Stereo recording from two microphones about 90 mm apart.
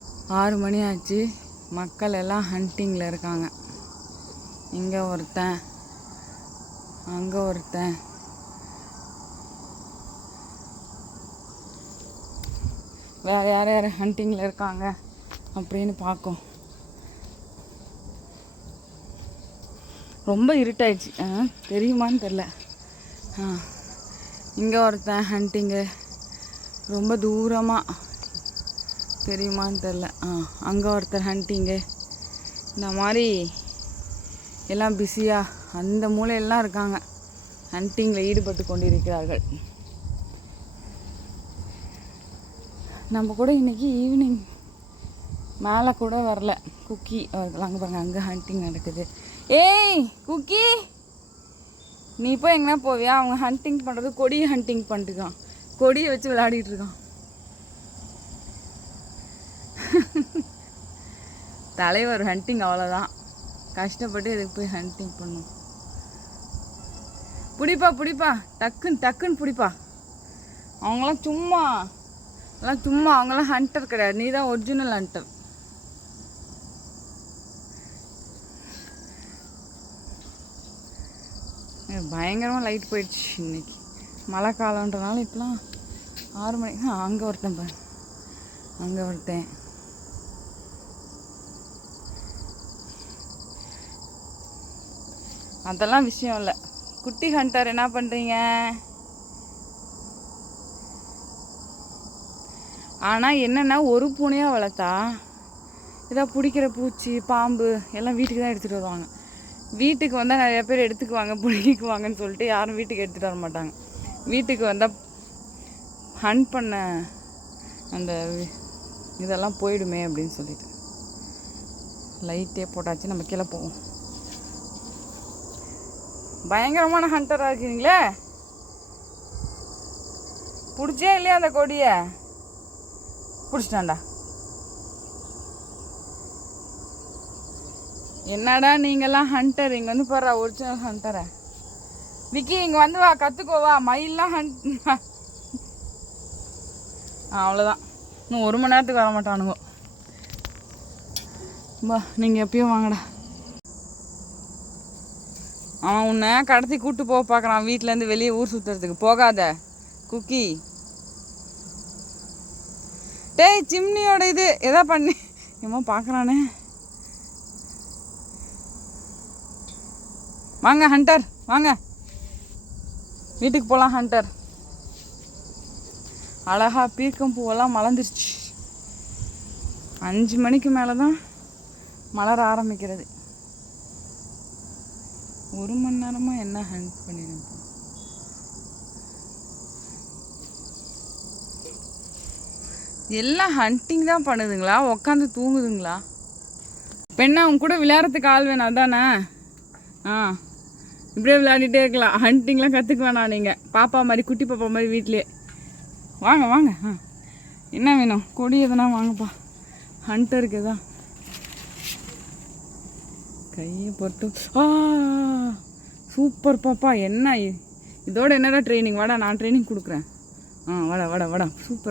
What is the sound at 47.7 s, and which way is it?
Cricket, 25° right (ahead or behind).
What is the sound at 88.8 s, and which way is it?
Speech, 30° right (ahead or behind).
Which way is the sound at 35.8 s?
40° right (ahead or behind).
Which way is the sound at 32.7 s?
15° right (ahead or behind).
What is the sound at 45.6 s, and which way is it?
Speech, 55° right (ahead or behind).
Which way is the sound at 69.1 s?
25° right (ahead or behind).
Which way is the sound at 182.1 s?
45° right (ahead or behind).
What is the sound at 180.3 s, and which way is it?
Cricket, 15° right (ahead or behind).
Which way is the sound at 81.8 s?
20° right (ahead or behind).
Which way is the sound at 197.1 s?
20° right (ahead or behind).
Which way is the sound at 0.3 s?
20° right (ahead or behind).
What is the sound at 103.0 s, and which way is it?
Speech, 15° right (ahead or behind).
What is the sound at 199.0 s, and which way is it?
Cricket, 20° right (ahead or behind).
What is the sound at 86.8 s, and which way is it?
Cricket, 15° right (ahead or behind).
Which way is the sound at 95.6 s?
15° right (ahead or behind).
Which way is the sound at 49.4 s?
45° right (ahead or behind).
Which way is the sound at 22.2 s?
20° right (ahead or behind).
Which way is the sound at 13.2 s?
55° right (ahead or behind).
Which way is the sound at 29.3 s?
30° right (ahead or behind).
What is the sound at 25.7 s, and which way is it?
Cricket, 10° right (ahead or behind).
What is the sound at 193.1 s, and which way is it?
Speech, 5° right (ahead or behind).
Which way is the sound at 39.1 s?
85° right.